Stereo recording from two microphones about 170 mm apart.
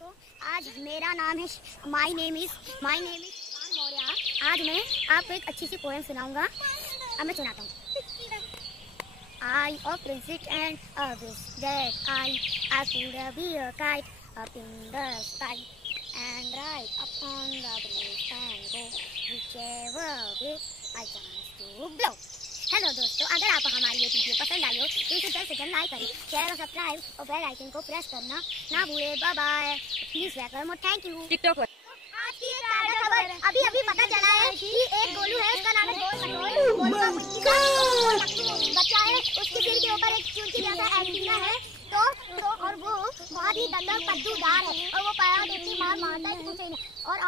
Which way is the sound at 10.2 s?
15° right (ahead or behind).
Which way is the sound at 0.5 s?
20° right (ahead or behind).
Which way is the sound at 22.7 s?
Centre (ahead or behind).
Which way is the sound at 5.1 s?
15° right (ahead or behind).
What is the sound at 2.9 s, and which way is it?
A child's voice, 20° right (ahead or behind).